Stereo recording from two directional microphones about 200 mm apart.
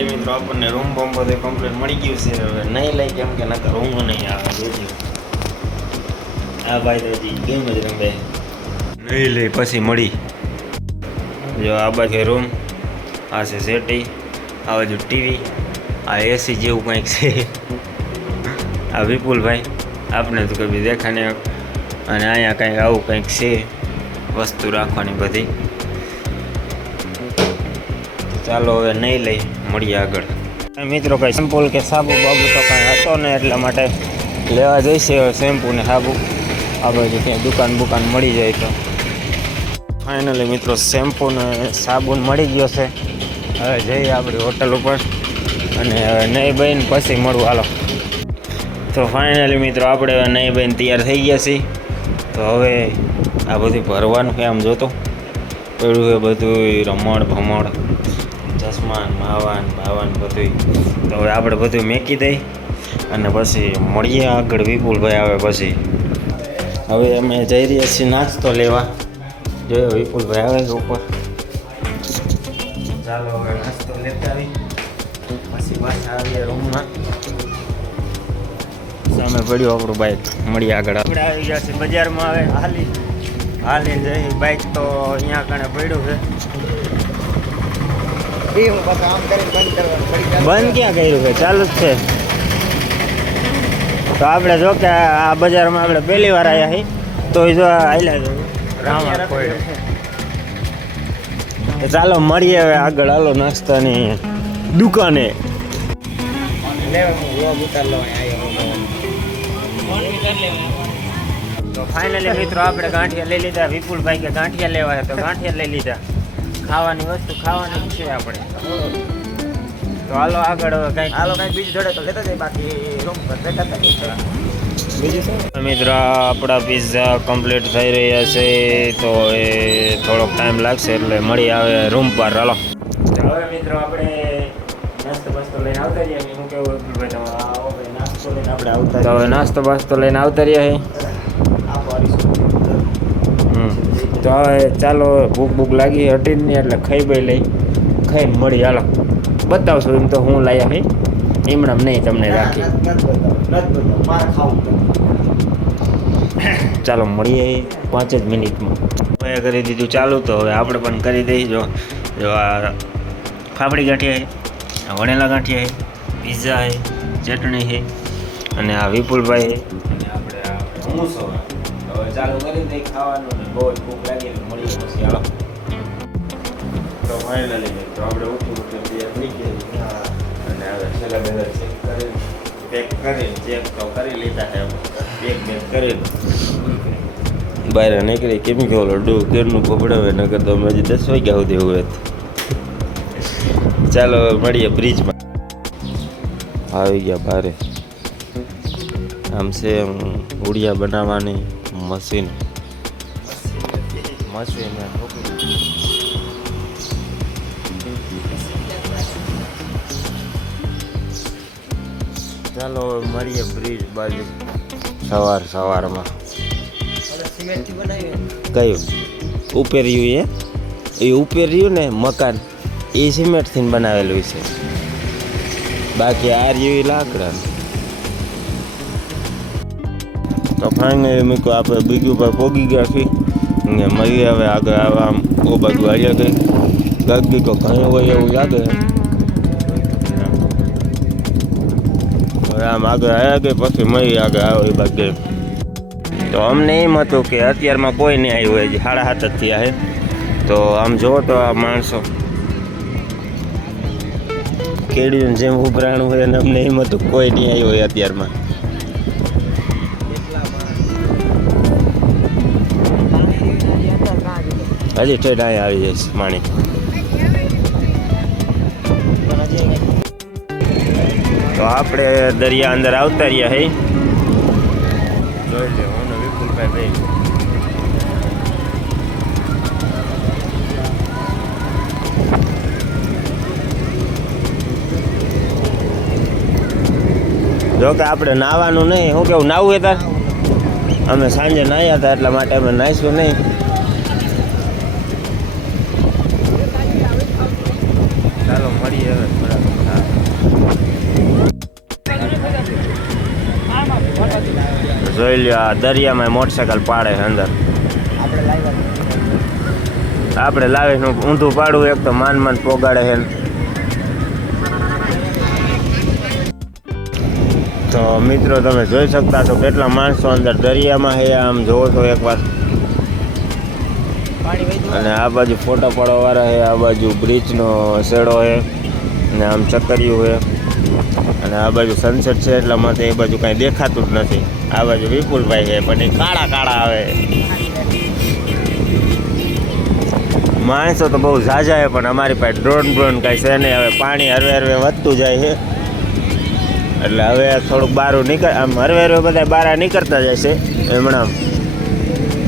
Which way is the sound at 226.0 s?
25° right (ahead or behind).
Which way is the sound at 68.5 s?
5° right (ahead or behind).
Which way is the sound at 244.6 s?
15° right (ahead or behind).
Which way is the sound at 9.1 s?
10° left (ahead or behind).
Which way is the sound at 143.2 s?
Centre (ahead or behind).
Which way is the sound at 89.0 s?
40° right (ahead or behind).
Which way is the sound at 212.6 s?
5° left (ahead or behind).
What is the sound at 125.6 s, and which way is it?
Speech, 5° left (ahead or behind).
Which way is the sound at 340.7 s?
5° right (ahead or behind).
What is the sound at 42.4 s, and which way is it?
Speech, 15° left (ahead or behind).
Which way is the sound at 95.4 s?
10° left (ahead or behind).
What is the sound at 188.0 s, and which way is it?
Speech, 20° left (ahead or behind).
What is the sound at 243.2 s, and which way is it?
Speech, 5° right (ahead or behind).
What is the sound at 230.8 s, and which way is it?
Speech, 15° right (ahead or behind).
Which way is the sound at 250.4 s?
5° left (ahead or behind).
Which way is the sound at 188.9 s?
5° right (ahead or behind).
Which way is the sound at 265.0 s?
20° right (ahead or behind).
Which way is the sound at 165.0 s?
5° left (ahead or behind).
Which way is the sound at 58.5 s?
Centre (ahead or behind).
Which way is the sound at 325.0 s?
10° right (ahead or behind).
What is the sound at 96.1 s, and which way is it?
A man's voice, 5° left (ahead or behind).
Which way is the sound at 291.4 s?
30° right (ahead or behind).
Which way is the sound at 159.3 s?
5° left (ahead or behind).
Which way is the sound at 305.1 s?
10° left (ahead or behind).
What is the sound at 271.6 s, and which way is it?
Speech, 15° left (ahead or behind).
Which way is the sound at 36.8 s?
20° left (ahead or behind).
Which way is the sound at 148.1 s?
20° right (ahead or behind).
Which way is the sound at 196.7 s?
15° right (ahead or behind).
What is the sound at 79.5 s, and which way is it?
Speech, centre (ahead or behind).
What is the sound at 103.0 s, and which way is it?
Speech, 25° right (ahead or behind).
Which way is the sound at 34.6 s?
15° right (ahead or behind).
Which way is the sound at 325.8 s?
30° right (ahead or behind).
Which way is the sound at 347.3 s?
15° right (ahead or behind).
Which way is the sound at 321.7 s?
10° right (ahead or behind).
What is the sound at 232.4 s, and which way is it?
Speech, 20° right (ahead or behind).